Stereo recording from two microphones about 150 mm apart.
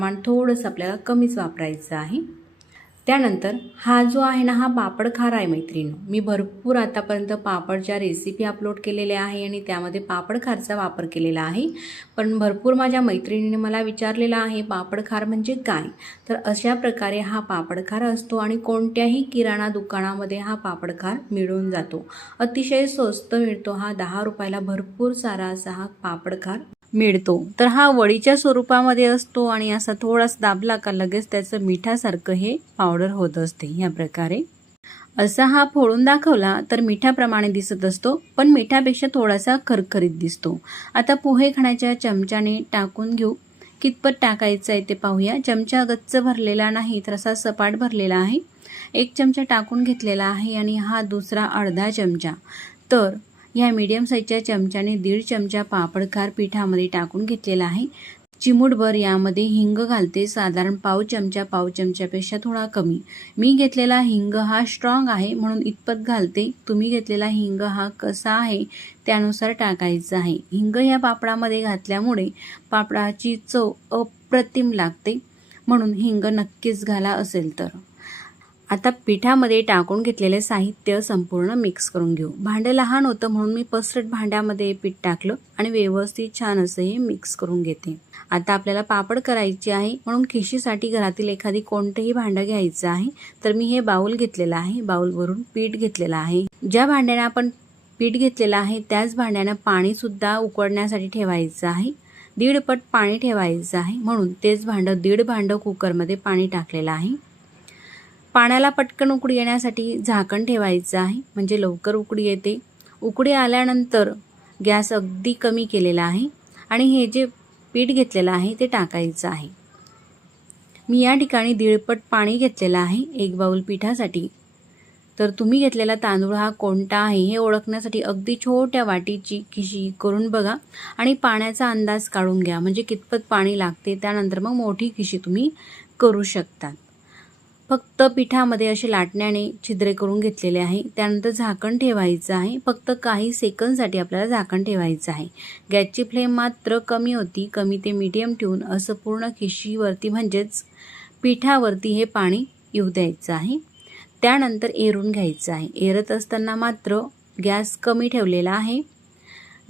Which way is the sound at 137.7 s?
15° right (ahead or behind).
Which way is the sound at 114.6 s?
15° right (ahead or behind).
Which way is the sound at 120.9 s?
15° right (ahead or behind).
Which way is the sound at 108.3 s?
15° right (ahead or behind).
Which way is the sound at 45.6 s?
20° right (ahead or behind).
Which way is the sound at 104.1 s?
5° right (ahead or behind).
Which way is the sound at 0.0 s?
10° right (ahead or behind).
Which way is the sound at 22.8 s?
15° right (ahead or behind).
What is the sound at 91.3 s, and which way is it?
A woman's voice, 15° right (ahead or behind).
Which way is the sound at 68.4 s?
20° right (ahead or behind).